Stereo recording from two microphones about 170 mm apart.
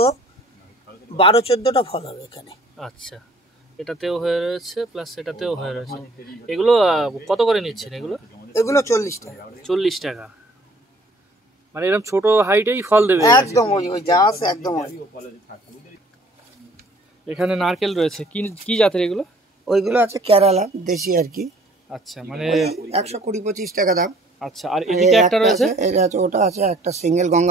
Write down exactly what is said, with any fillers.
বারো চোদ্দটা ফল হবে এখানে। আচ্ছা, এটাতেও হয়ে রয়েছে প্লাস এটাতেও হয়ে রয়েছে। এগুলো কত করে নিচ্ছেন? এগুলো এগুলো চল্লিশ টাকা। চল্লিশ টাকা মানে এরকম ছোট হাইটেই ফল দেবে একদম, ওই ওই যা আছে একদম। এখানে নারকেল রয়েছে, কি কি জাতের এগুলো? ওইগুলো আছে কেরালা দেশি আর কি। আচ্ছা, মানে একশো কুড়ি পঁচিশ টাকা দাম। আচ্ছা, আর এদিকে একটা রয়েছে, এটা আছে, ওটা আছে একটা সিঙ্গেল গঙ্গা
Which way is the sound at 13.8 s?
20° left (ahead or behind).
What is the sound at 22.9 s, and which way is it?
Speech, 40° right (ahead or behind).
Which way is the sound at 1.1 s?
35° left (ahead or behind).